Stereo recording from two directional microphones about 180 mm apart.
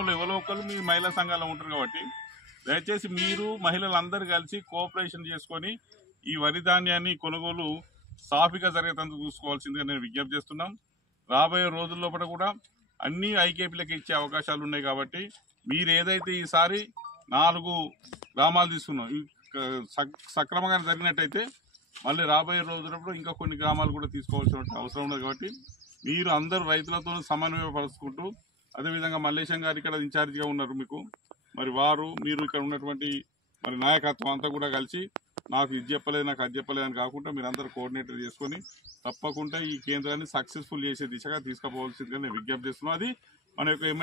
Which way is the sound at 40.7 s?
30° right (ahead or behind).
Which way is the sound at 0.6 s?
Centre (ahead or behind).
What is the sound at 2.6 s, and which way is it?
A man's voice, 15° right (ahead or behind).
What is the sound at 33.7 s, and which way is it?
Speech, 40° right (ahead or behind).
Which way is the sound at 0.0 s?
20° right (ahead or behind).